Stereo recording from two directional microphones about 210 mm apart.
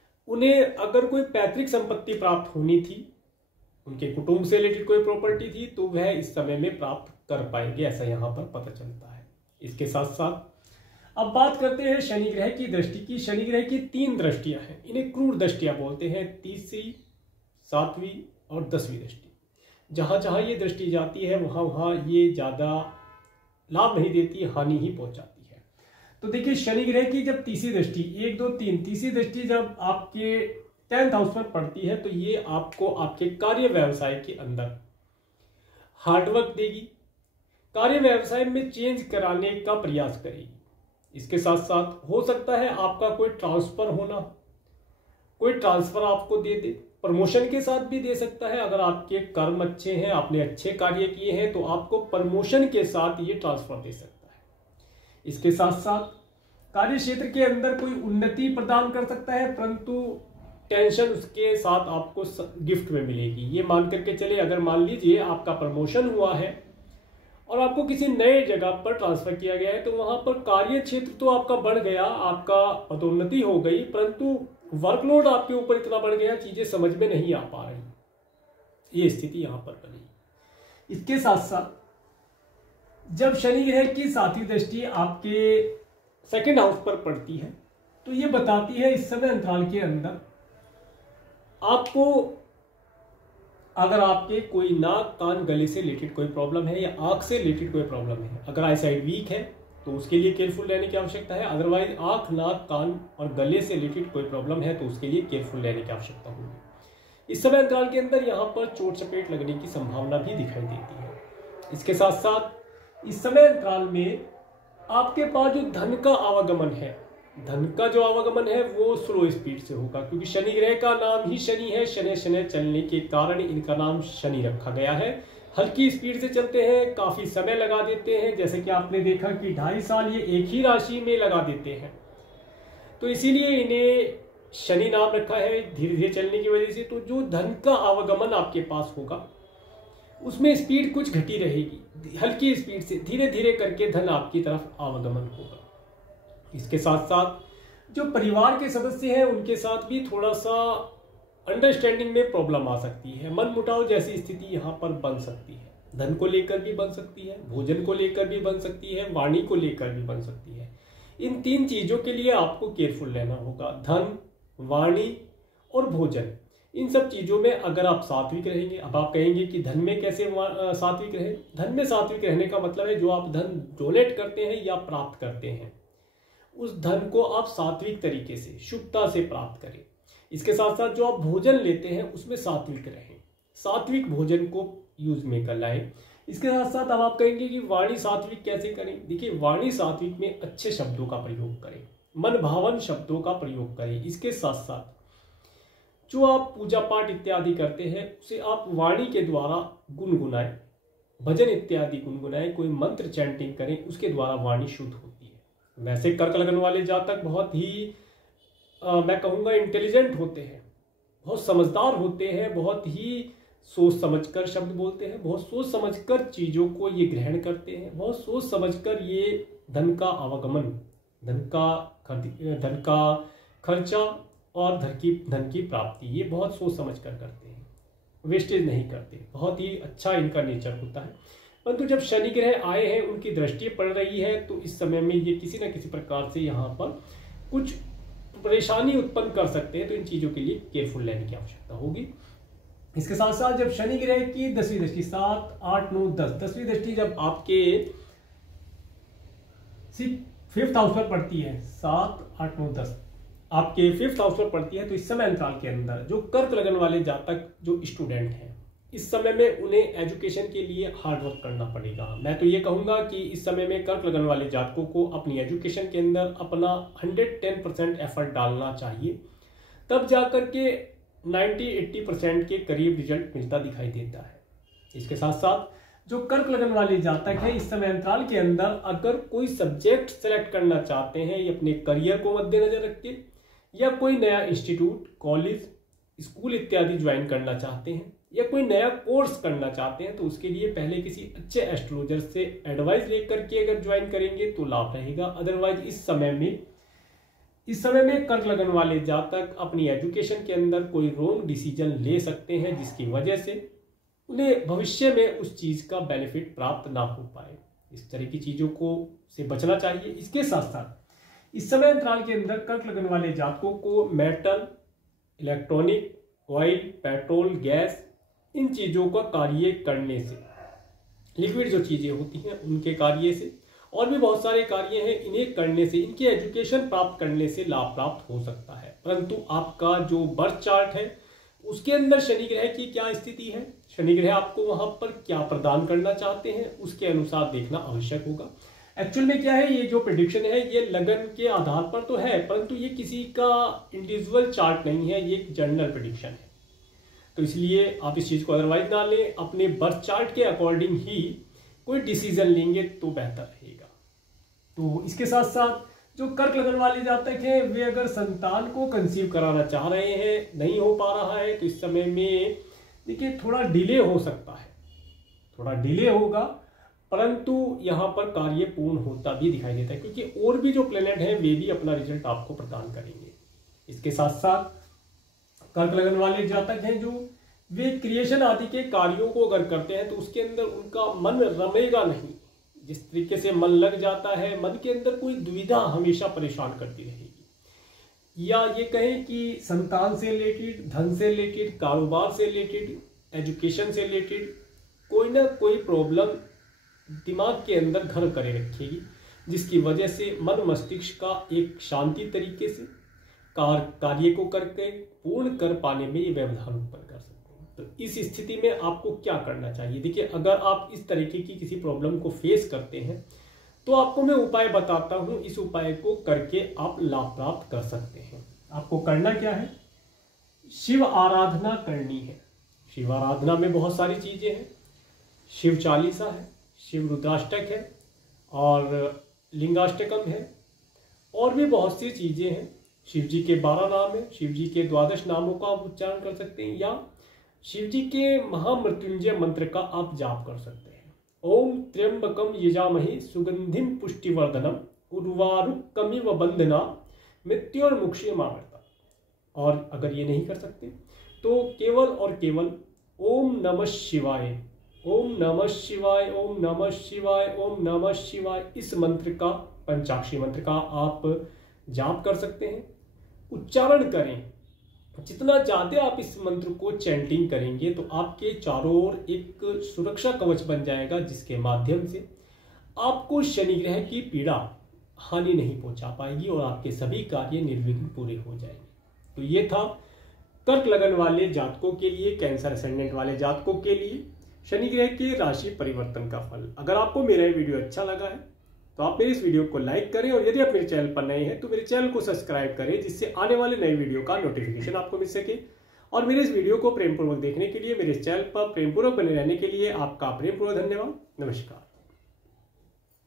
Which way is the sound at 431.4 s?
25° left (ahead or behind).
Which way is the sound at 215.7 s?
25° left (ahead or behind).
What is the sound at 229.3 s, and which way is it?
Speech, 25° left (ahead or behind).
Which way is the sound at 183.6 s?
25° left (ahead or behind).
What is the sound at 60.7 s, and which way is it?
Speech, 25° left (ahead or behind).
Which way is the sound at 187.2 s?
25° left (ahead or behind).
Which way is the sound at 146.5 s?
25° left (ahead or behind).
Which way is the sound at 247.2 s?
30° left (ahead or behind).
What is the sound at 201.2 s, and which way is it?
Speech, 25° left (ahead or behind).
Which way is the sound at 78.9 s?
25° left (ahead or behind).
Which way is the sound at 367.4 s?
25° left (ahead or behind).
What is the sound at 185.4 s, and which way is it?
Speech, 25° left (ahead or behind).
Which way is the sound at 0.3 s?
25° left (ahead or behind).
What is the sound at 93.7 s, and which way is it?
Speech, 10° left (ahead or behind).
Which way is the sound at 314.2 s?
25° left (ahead or behind).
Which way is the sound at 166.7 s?
25° left (ahead or behind).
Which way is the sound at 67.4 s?
25° left (ahead or behind).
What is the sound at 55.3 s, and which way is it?
Speech, 20° left (ahead or behind).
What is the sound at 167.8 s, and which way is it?
Speech, 25° left (ahead or behind).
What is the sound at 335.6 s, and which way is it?
Speech, 25° left (ahead or behind).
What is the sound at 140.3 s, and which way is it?
Speech, 25° left (ahead or behind).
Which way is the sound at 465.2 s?
25° left (ahead or behind).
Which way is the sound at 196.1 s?
25° left (ahead or behind).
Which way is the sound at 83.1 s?
10° left (ahead or behind).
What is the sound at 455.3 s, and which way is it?
A man's voice, 25° left (ahead or behind).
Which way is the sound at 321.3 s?
25° left (ahead or behind).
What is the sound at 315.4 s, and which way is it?
Speech, 25° left (ahead or behind).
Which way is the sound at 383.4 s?
25° left (ahead or behind).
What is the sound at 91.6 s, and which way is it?
Speech, 25° left (ahead or behind).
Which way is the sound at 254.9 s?
15° left (ahead or behind).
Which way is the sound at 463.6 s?
25° left (ahead or behind).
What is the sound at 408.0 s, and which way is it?
A man's voice, 25° left (ahead or behind).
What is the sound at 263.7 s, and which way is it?
Speech, 25° left (ahead or behind).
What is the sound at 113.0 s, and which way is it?
A man's voice, 10° left (ahead or behind).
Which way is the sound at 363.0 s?
20° left (ahead or behind).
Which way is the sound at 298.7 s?
25° left (ahead or behind).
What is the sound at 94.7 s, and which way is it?
Speech, 30° left (ahead or behind).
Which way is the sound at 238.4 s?
25° left (ahead or behind).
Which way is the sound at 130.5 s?
25° left (ahead or behind).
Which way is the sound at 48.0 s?
25° left (ahead or behind).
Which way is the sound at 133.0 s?
25° left (ahead or behind).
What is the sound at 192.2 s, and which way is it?
Speech, 25° left (ahead or behind).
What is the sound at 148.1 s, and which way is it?
Speech, 10° left (ahead or behind).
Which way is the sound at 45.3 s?
25° left (ahead or behind).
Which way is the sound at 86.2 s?
25° left (ahead or behind).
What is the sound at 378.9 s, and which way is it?
Speech, 25° left (ahead or behind).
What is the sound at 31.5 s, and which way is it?
Speech, 25° left (ahead or behind).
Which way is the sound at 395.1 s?
25° left (ahead or behind).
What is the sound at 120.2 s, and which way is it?
Speech, 25° left (ahead or behind).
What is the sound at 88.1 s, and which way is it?
Speech, 20° left (ahead or behind).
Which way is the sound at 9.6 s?
25° left (ahead or behind).